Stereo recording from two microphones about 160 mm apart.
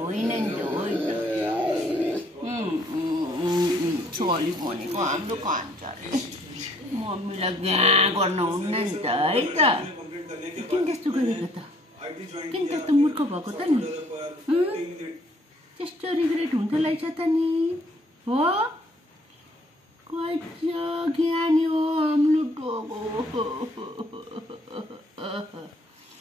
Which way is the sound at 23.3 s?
30° right (ahead or behind).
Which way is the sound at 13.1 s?
35° right (ahead or behind).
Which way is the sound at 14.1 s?
35° right (ahead or behind).